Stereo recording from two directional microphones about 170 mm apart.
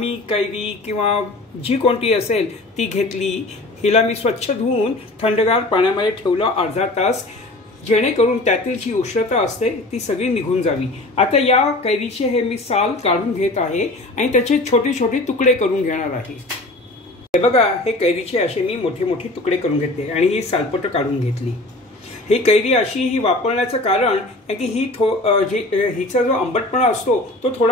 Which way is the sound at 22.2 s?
40° left (ahead or behind).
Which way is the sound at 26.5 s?
45° left (ahead or behind).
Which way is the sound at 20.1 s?
40° left (ahead or behind).